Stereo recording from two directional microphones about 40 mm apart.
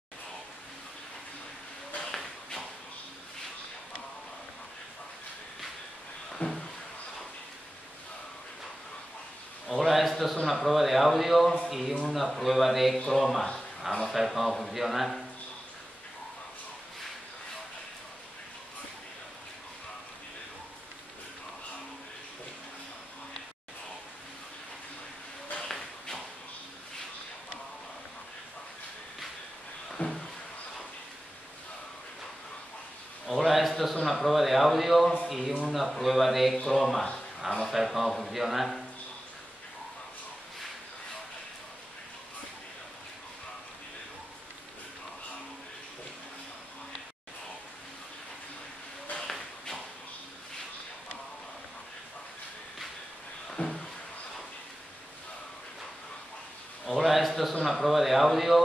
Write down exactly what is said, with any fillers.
Ahora esto es una prueba de audio y una prueba de croma. Vamos a ver cómo funciona. Ahora esto es una prueba de audio y una prueba de croma. Vamos a ver cómo funciona. Ahora esto es una prueba de audio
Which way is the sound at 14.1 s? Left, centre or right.
Centre.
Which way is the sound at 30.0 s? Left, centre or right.
Left.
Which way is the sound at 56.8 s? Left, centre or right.
Centre.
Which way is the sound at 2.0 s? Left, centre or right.
Centre.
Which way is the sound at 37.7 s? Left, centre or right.
Centre.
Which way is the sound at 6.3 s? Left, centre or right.
Centre.